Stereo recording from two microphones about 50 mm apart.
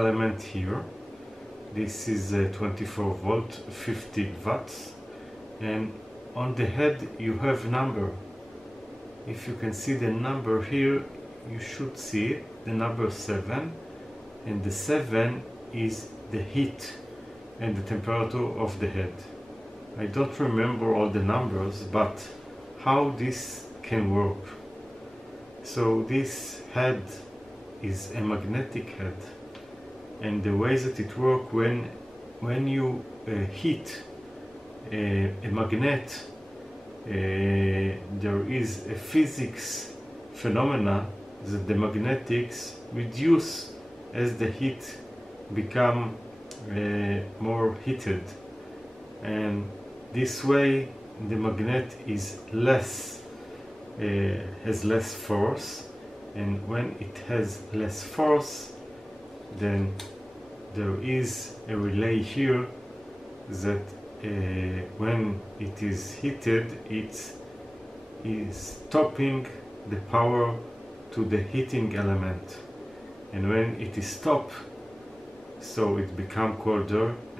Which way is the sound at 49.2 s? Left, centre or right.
Centre.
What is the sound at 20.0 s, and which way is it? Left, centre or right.
Speech, centre.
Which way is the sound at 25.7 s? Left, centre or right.
Centre.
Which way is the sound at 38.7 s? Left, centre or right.
Centre.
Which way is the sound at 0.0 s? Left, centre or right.
Centre.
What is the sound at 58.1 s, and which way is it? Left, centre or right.
Speech, centre.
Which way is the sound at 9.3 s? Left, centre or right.
Centre.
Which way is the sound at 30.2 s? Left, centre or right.
Centre.